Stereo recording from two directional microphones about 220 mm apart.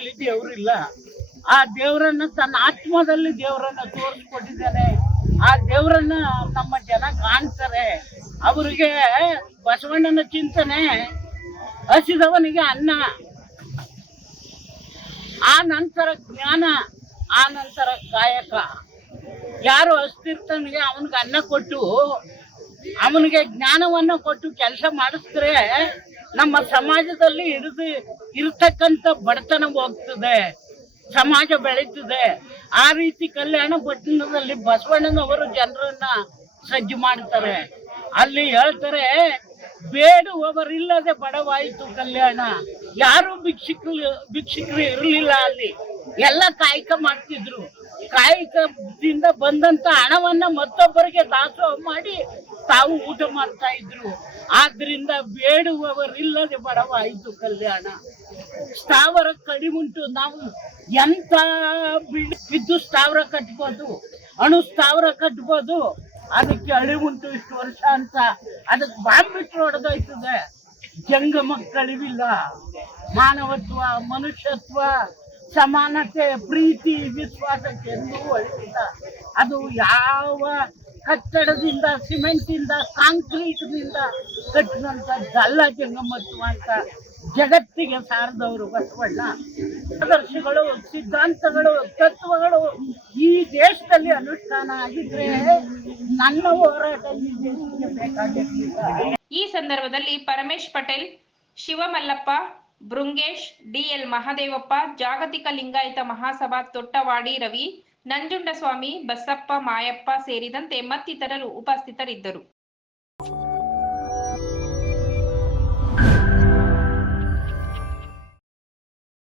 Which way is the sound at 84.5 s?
15° right (ahead or behind).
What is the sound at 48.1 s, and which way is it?
A woman's voice, 5° right (ahead or behind).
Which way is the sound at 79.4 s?
10° right (ahead or behind).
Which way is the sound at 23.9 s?
5° right (ahead or behind).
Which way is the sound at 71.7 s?
15° right (ahead or behind).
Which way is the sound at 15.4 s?
5° right (ahead or behind).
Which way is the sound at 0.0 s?
Centre (ahead or behind).